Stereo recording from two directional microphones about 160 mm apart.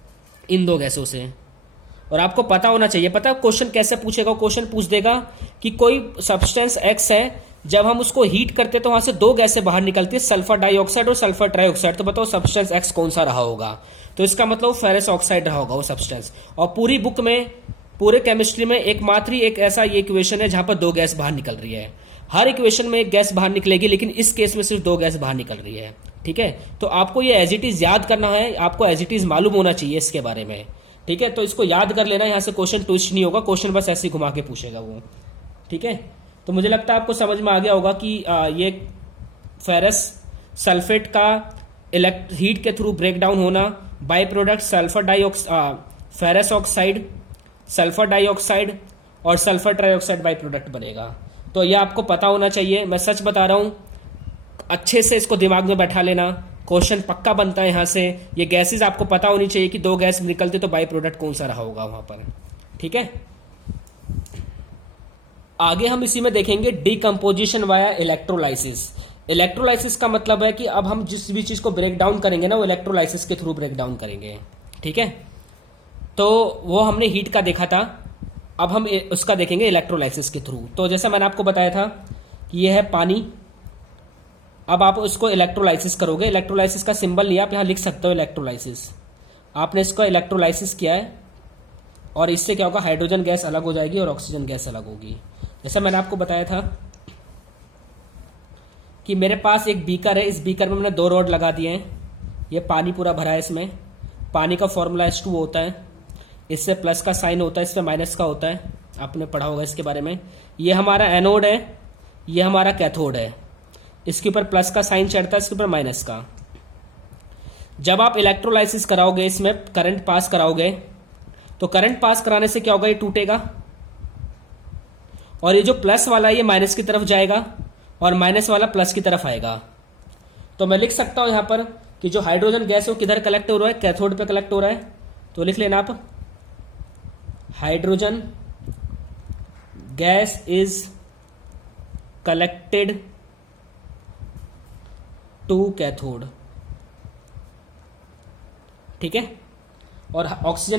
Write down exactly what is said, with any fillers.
इन दो गैसों से। और आपको पता होना चाहिए, पता है क्वेश्चन कैसे पूछेगा? क्वेश्चन पूछ देगा कि कोई सब्सटेंस एक्स है, जब हम उसको हीट करते तो वहां से दो गैसें बाहर निकलती है, सल्फर डाइऑक्साइड और सल्फर ट्राइऑक्साइड। तो बताओ सब्सटेंस एक्स कौन सा रहा होगा? तो इसका मतलब फेरस ऑक्साइड रहा होगा वो सब्सटेंस। और पूरी बुक में, पूरे केमिस्ट्री में एकमात्र एक ऐसा ये इक्वेशन है जहां पर दो गैस बाहर निकल रही है। हर इक्वेशन में एक गैस बाहर निकलेगी, लेकिन इस केस में सिर्फ दो गैस बाहर निकल रही है। ठीक है, तो आपको ये एज इट इज याद करना है, आपको एज इट इज मालूम होना चाहिए इसके बारे में। ठीक है, तो इसको याद कर लेना, यहां से क्वेश्चन ट्विस्ट नहीं होगा, क्वेश्चन बस ऐसे ही घुमा के पूछेगा वो। ठीक है, तो मुझे लगता है आपको समझ में आ गया होगा कि आ, ये फेरस सल्फेट का इलेक्ट हीट के थ्रू ब्रेक डाउन होना, by product sulphur dioxide, ferrous oxide, sulphur dioxide और सल्फर ट्राइऑक्साइड बाय प्रोडक्ट बनेगा। तो ये आपको पता होना चाहिए, मैं सच बता रहा हूं, अच्छे से इसको दिमाग में बैठा लेना, क्वेश्चन पक्का बनता है यहां से। ये गैसेस आपको पता होनी चाहिए कि दो गैस निकलते तो बाय प्रोडक्ट कौन सा रहा होगा वहां पर। ठीक है, आगे हम इसी में देखेंगे डीकंपोजिशन वाया इलेक्ट्रोलाइसिस। इलेक्ट्रोलाइसिस का मतलब है कि अब हम जिस भी चीज को ब्रेक डाउन करेंगे ना, वो इलेक्ट्रोलाइसिस के थ्रू ब्रेक डाउन करेंगे। ठीक है, तो वो हमने हीट का देखा था, अब हम उसका देखेंगे इलेक्ट्रोलाइसिस के थ्रू। तो जैसा मैंने आपको बताया था कि ये है पानी, अब आप उसको इलेक्ट्रोलाइसिस करोगे। इलेक्ट्रोलाइसिस का सिंबल लिया, आप यहां लिख सकते हो इलेक्ट्रोलाइसिस। आपने इसको इलेक्ट्रोलाइसिस किया है और इससे क्या होगा, हाइड्रोजन गैस अलग हो जाएगी और ऑक्सीजन गैस अलग होगी। जैसा मैंने आपको बताया था कि मेरे पास एक बीकर है, इस बीकर में मैंने दो रॉड लगा दिए हैं, ये पानी पूरा भरा है, इसमें पानी का फॉर्मूला एच टू होता है, इससे प्लस का साइन होता है, इसमें माइनस का होता है, आपने पढ़ा होगा इसके बारे में। ये हमारा एनोड है, ये हमारा कैथोड है, इसके ऊपर प्लस का साइन चढ़ता है, इसके ऊपर माइनस का। जब आप इलेक्ट्रोलाइसिस कराओगे, इसमें करंट पास कराओगे, तो करंट पास कराने से क्या होगा, ये टूटेगा और ये जो प्लस वाला है ये माइनस की तरफ जाएगा और माइनस वाला प्लस की तरफ आएगा। तो मैं लिख सकता हूं यहां पर कि जो हाइड्रोजन गैस है वो किधर कलेक्ट हो रहा है, कैथोड पे कलेक्ट हो रहा है। तो लिख लेना आप, hydrogen gas is collected to cathode. ठीक है, और ऑक्सीजन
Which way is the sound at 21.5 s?
50° right (ahead or behind).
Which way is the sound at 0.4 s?
60° right (ahead or behind).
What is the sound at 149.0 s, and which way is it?
A man's voice, 40° right (ahead or behind).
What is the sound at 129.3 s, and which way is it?
Speech, 40° right (ahead or behind).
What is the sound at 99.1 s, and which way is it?
A man's voice, 40° right (ahead or behind).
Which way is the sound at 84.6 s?
40° right (ahead or behind).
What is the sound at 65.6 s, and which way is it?
A man's voice, 40° right (ahead or behind).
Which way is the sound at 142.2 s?
45° right (ahead or behind).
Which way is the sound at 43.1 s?
50° right (ahead or behind).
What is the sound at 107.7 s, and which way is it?
Speech, 40° right (ahead or behind).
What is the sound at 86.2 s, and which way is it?
A man's voice, 35° right (ahead or behind).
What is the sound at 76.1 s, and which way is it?
A man's voice, 35° right (ahead or behind).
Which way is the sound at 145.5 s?
40° right (ahead or behind).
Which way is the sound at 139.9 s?
35° right (ahead or behind).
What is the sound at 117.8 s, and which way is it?
Speech, 40° right (ahead or behind).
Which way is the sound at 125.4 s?
40° right (ahead or behind).